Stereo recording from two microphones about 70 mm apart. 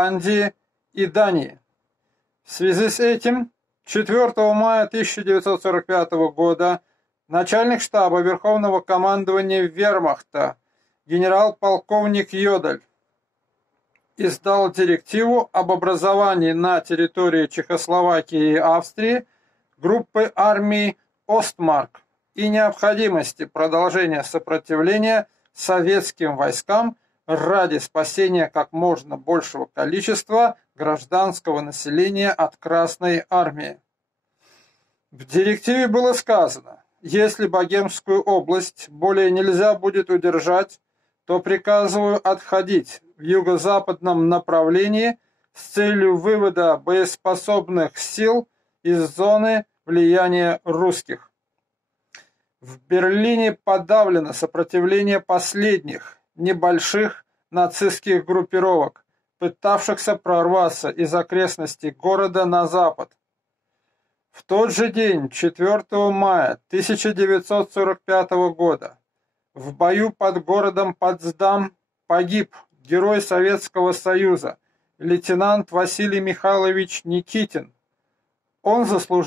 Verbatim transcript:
Голландии и Дании. В связи с этим четвёртого мая тысяча девятьсот сорок пятого года начальник штаба Верховного командования Вермахта генерал-полковник Йодель издал директиву об образовании на территории Чехословакии и Австрии группы армий «Остмарк» и необходимости продолжения сопротивления советским войскам ради спасения как можно большего количества гражданского населения от Красной армии. В директиве было сказано, если Богемскую область более нельзя будет удержать, то приказываю отходить в юго-западном направлении с целью вывода боеспособных сил из зоны влияния русских. В Берлине подавлено сопротивление последних, небольших нацистских группировок, пытавшихся прорваться из окрестностей города на запад. В тот же день, четвёртого мая тысяча девятьсот сорок пятого года, в бою под городом Потсдам погиб герой Советского Союза, лейтенант Василий Михайлович Никитин. Он заслужил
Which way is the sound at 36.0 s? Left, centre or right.
Right.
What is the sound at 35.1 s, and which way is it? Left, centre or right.
Speech, right.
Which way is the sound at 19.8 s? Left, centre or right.
Right.